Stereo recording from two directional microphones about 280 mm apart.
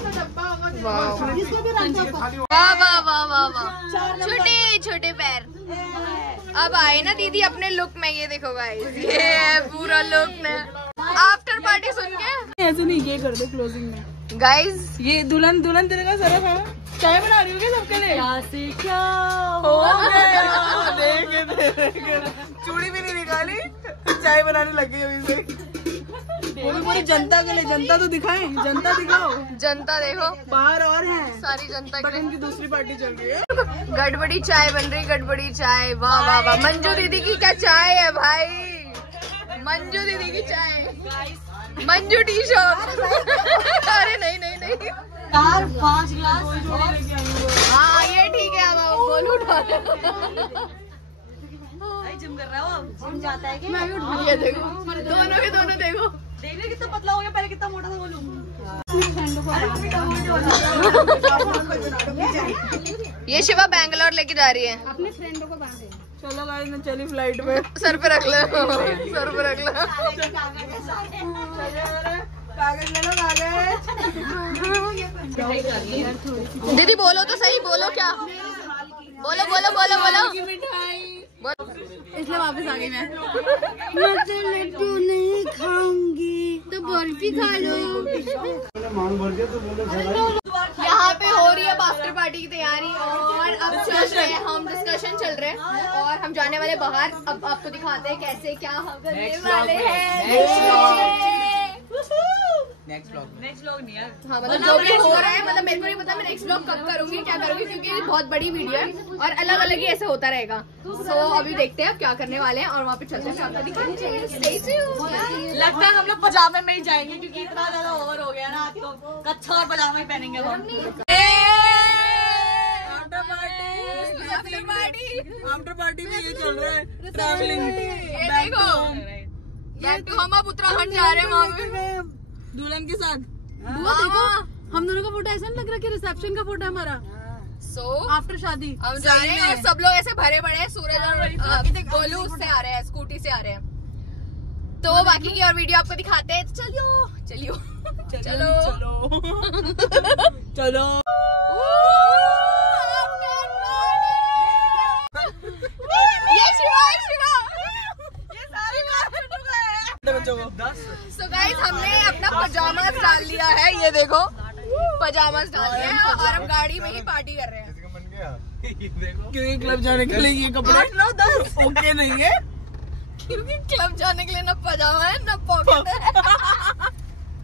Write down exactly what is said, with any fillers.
वाह वाह वाह वाह वाह, छोटे छोटे पैर। अब आए ना दीदी अपने लुक में, ये देखो गाइस, ये है पूरा लुक ना आफ्टर पार्टी सुन के। ऐसे नहीं, ये कर दो क्लोजिंग में गाइस। ये दुल्हन दुल्हन तेरे का सर है, चाय बना रही हो क्या सबके लिए? क्या से क्या हो गया, देखे देखे चूड़ी भी नहीं निकाली, चाय बनाने लगी अभी से। पूरी पूरी जनता के लिए, जनता तो दिखाएं, जनता दिखाओ, जनता देखो बाहर और है सारी जनता, बट इनकी दूसरी पार्टी चल रही है। गड़बड़ी चाय बन रही, गड़बड़ी चाय। वाह वाह वाह, मंजू दीदी की क्या चाय है भाई, मंजू दीदी की चाय, मंजू टी शॉप। अरे नहीं नहीं नहीं, चार पाँच गिलास। हाँ ये ठीक है, अब बोल उठा जिम कर रहा हो, जिम जाता है क्या? ये देखो दोनों के दोनों देखो, देखने कितना पतला हो गया, पहले कितना मोटा था बोलूं। ये शिवा बैंगलोर लेके जा रही है अपने फ्रेंडों को बांधे। चलो गाइस ना चली फ्लाइट में, सर पे रख ले, सर पे रख ले। कागज ले लो, कागज। दीदी बोलो तो सही, बोलो क्या, बोलो बोलो बोलो बोलो। इसलिए वापस आ गई मैं। मैं तो लड्डू नहीं खाऊंगी, तो बर्फी खा लो। यहाँ पे हो रही है आफ्टर पार्टी की तैयारी, और अब चल रहे हैं हम, डिस्कशन चल रहे हैं, और हम जाने वाले बाहर। अब आपको दिखाते हैं कैसे क्या हम करने वाले हैं। नेक्स्ट व्लॉग, नेक्स्ट व्लॉग नहीं यार, हाँ मतलब जो भी हो रहा है, मतलब मेरे को नहीं पता मैं नेक्स्ट व्लॉग कब करूंगी, क्या करूंगी, क्योंकि बहुत बड़ी वीडियो है और अलग अलग ही ऐसे होता रहेगा। सो अभी देखते हैं क्या करने वाले हैं, और वहाँ पे चलते हैं। लगता है हम लोग पजामे में ही जाएंगे, क्योंकि इतना ज्यादा ओवर हो गया ना, तो कच्छा और पजामा ही पहनेंगे हम। आफ्टर पार्टी, आफ्टर पार्टी में ये चल रहा है ट्रैवलिंग। ये देखो तो हम अब उत्तराखंड जा रहे हैं, वहाँ पे दुल्हन के साथ। वो देखो हम दोनों का फोटो ऐसा नहीं लग रहा कि रिसेप्शन का फोटो हमारा। सो आफ्टर शादी हम जा रहे हैं, और सब लोग ऐसे भरे पड़े हैं। सूरज और गोलू उससे आ रहे हैं, स्कूटी से आ रहे हैं। तो बाकी की और वीडियो आपको दिखाते हैं। चलियो चलियो चलो चलो चलो। सो गाइस हमने अपना पजामास डाल लिया है, ये देखो पजामास डाल लिया है, और हम गाड़ी में ही पार्टी कर रहे हैं। क्योंकि क्लब जाने के लिए ये कपड़े नौ दस ओके नहीं है, क्योंकि क्लब जाने के लिए ना पजामा है ना पॉकेट है।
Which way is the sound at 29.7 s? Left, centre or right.
Centre.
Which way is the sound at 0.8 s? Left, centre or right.
Centre.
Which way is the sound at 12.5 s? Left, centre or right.
Left.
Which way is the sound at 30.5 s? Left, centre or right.
Centre.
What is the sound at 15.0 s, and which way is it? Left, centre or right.
A woman's voice, left.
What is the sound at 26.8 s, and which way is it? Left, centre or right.
Speech, centre.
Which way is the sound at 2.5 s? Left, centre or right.
Centre.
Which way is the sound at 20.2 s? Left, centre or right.
Centre.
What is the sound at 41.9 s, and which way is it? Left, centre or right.
Snicker, centre.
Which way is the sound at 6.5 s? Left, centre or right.
Centre.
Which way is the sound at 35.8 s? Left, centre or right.
Centre.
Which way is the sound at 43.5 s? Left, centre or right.
Centre.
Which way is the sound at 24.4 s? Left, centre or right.
Left.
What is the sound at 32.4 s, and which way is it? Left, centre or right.
Speech, right.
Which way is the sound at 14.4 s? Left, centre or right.
Centre.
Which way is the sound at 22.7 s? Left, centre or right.
Centre.